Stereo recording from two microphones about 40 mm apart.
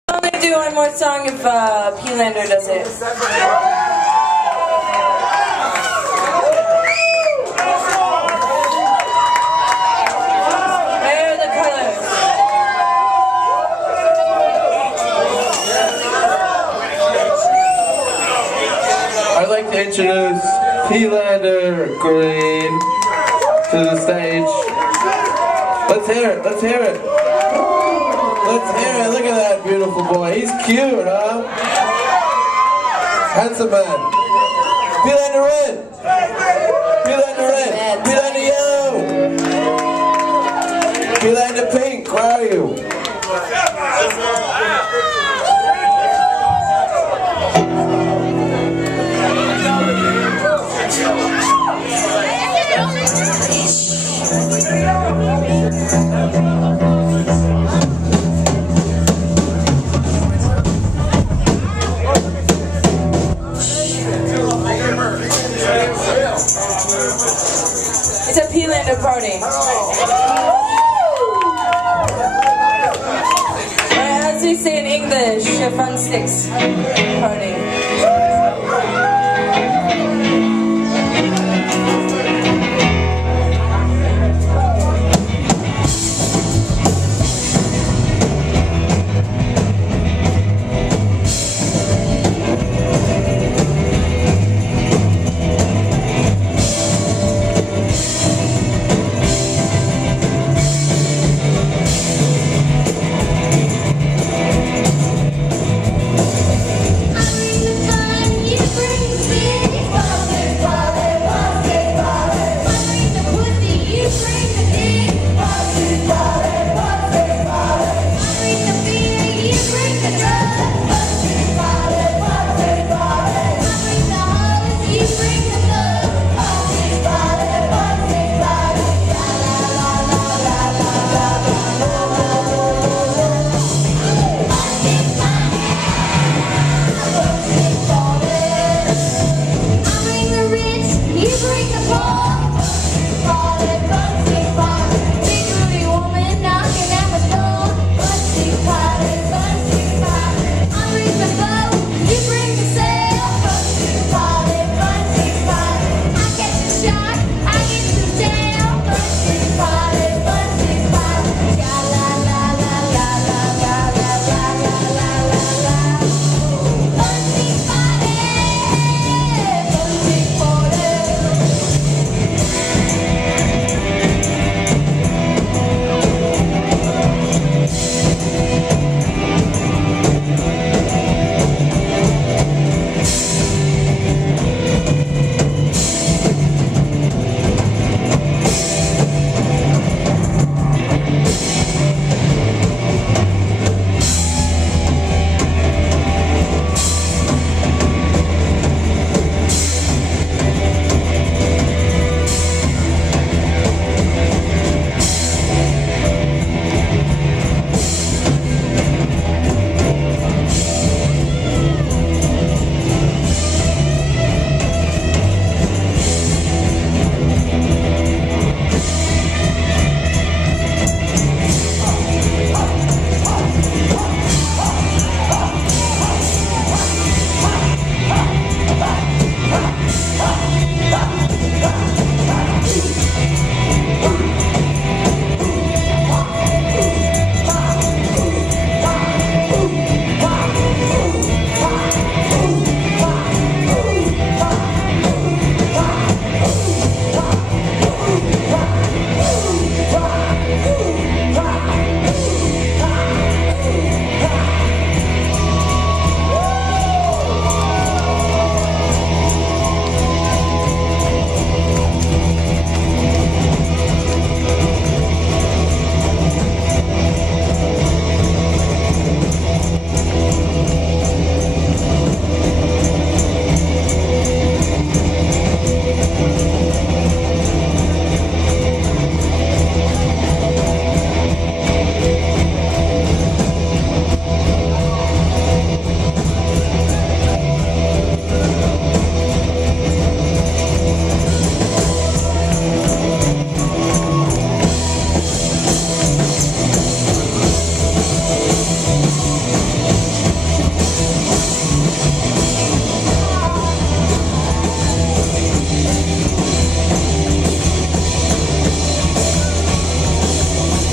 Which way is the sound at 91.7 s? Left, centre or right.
Centre.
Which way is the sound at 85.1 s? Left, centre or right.
Right.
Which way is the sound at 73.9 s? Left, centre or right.
Right.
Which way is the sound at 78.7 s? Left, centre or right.
Centre.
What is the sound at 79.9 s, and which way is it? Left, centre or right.
Music, centre.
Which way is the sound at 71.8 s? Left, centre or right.
Centre.